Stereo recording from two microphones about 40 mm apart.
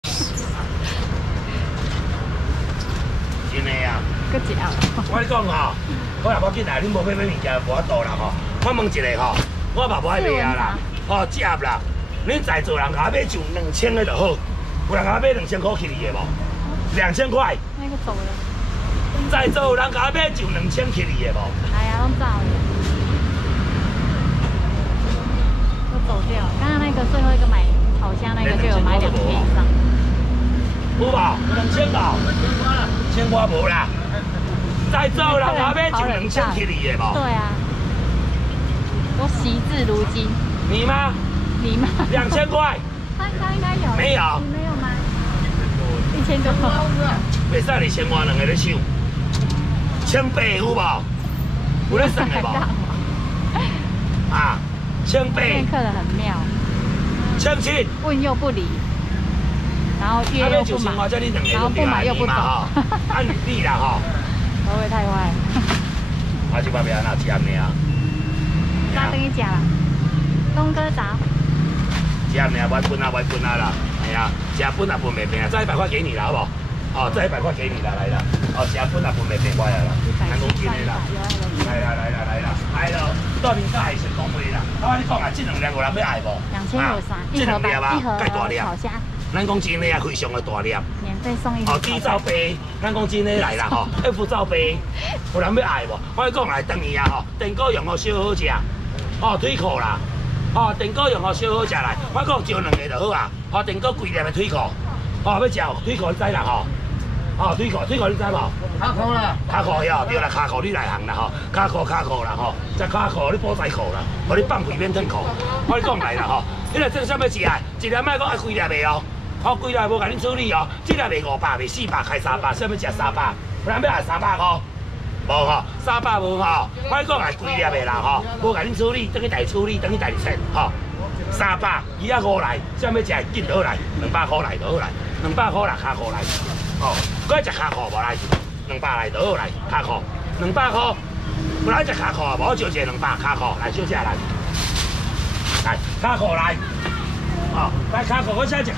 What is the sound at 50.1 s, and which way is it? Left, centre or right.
Speech, centre.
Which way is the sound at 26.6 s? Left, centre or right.
Centre.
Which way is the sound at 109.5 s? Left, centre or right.
Centre.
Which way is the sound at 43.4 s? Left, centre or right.
Centre.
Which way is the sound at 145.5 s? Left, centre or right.
Right.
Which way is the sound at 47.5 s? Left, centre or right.
Centre.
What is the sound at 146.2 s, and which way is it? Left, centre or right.
Speech, centre.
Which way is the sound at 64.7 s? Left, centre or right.
Centre.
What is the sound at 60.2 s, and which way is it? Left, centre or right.
Speech, centre.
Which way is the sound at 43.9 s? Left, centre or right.
Centre.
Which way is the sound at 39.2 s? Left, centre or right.
Centre.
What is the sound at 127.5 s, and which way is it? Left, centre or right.
Speech, centre.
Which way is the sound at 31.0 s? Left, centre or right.
Centre.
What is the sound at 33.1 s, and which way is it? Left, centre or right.
Speech, centre.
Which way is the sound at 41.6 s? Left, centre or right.
Centre.